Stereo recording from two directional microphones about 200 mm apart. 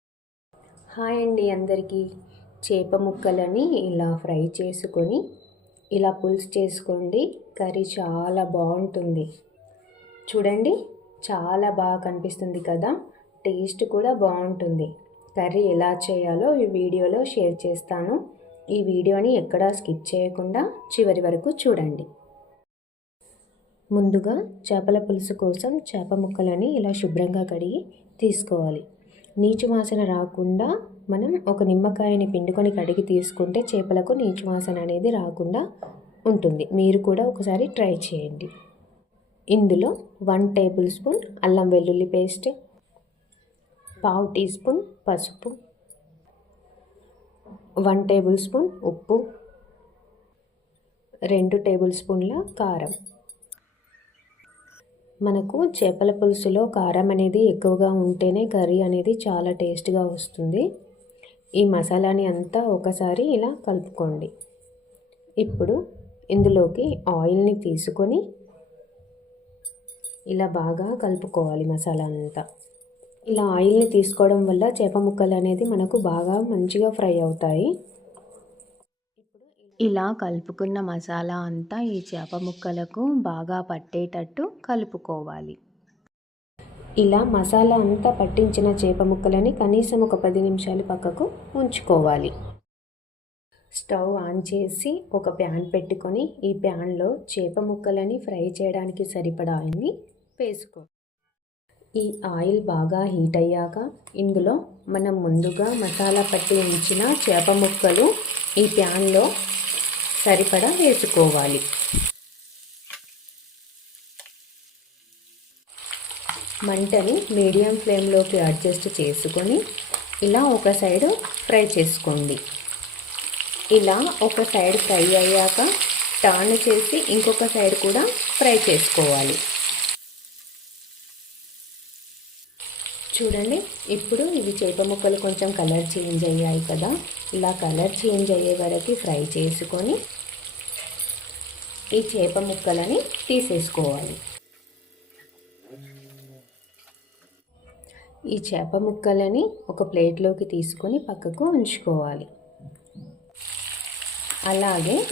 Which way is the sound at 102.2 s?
50° left (ahead or behind).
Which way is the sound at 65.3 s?
30° left (ahead or behind).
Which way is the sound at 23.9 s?
35° left (ahead or behind).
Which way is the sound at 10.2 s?
40° left (ahead or behind).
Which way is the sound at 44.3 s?
30° left (ahead or behind).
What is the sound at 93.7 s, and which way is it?
A woman's voice, 45° left (ahead or behind).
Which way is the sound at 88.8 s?
45° left (ahead or behind).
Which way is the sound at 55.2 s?
30° left (ahead or behind).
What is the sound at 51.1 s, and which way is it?
Speech, 35° left (ahead or behind).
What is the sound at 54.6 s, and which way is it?
Music, 10° left (ahead or behind).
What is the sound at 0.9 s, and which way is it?
A woman's voice, 40° left (ahead or behind).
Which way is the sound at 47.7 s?
25° left (ahead or behind).